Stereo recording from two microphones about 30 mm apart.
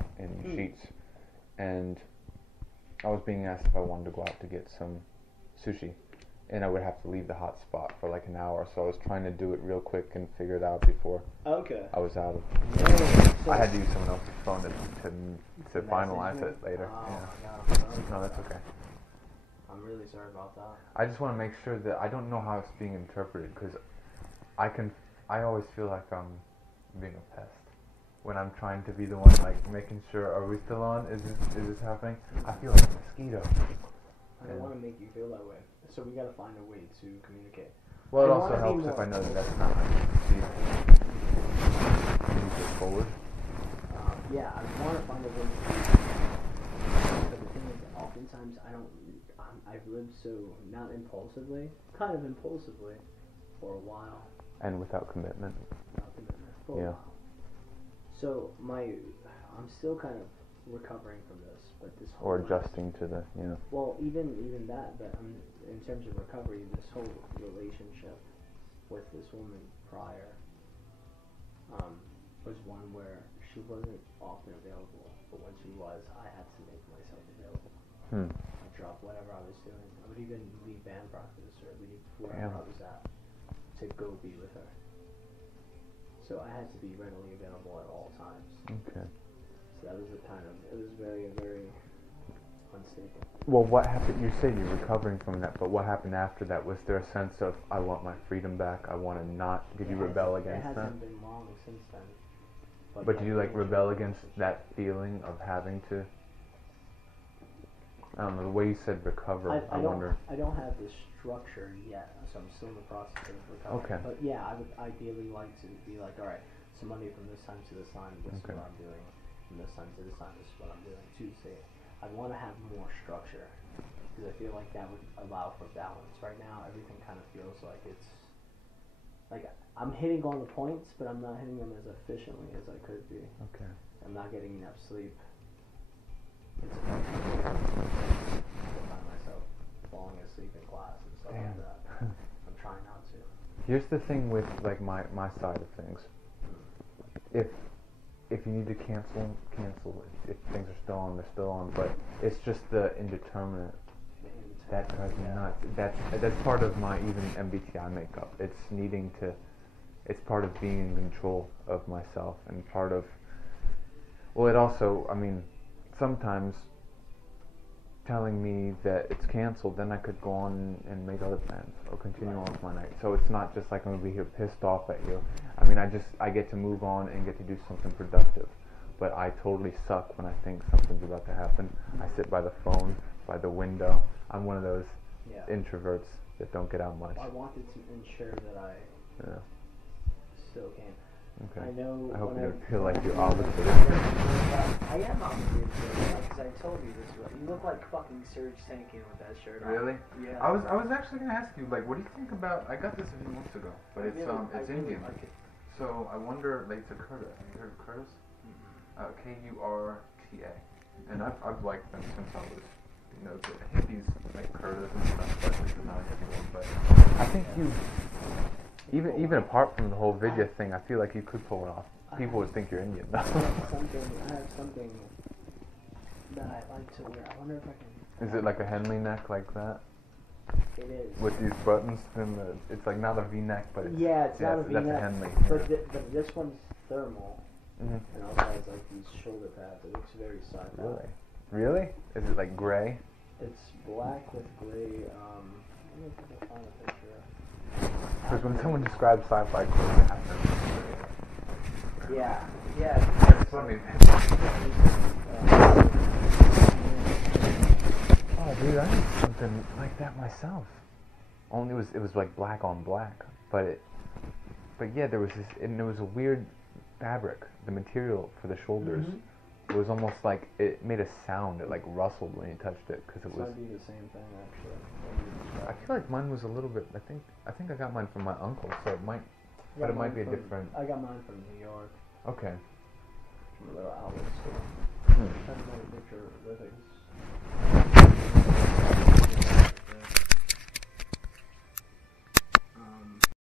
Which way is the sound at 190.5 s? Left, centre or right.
Centre.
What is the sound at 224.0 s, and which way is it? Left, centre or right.
Speech, left.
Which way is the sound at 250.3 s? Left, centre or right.
Centre.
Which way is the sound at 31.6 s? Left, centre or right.
Left.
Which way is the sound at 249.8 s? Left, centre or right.
Left.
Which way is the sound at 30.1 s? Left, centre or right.
Centre.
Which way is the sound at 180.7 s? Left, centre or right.
Centre.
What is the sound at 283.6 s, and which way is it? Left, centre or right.
A man's voice, centre.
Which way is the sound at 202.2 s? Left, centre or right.
Centre.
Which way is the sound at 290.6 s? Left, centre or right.
Centre.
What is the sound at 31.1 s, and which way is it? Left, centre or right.
Speech, left.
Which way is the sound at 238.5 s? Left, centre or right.
Left.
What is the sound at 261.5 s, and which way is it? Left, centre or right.
Speech, centre.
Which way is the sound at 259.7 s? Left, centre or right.
Centre.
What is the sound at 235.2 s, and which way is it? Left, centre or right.
Speech, left.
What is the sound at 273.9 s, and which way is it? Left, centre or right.
A man's voice, centre.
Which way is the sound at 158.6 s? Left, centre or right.
Centre.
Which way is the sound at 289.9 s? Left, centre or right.
Centre.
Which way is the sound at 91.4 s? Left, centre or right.
Left.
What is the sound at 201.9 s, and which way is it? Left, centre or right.
Speech, centre.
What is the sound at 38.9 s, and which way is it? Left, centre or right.
Speech, left.